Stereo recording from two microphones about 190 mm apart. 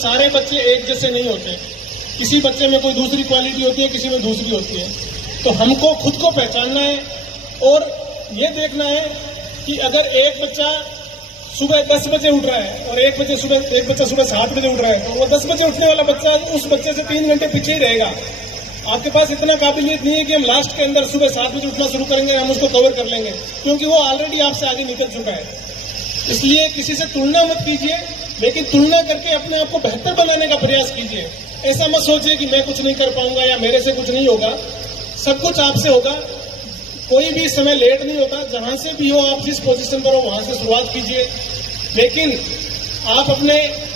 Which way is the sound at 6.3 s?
30° left (ahead or behind).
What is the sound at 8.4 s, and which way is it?
A man's voice, 30° left (ahead or behind).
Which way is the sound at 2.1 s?
25° left (ahead or behind).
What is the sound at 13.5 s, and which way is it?
A man's voice, 30° left (ahead or behind).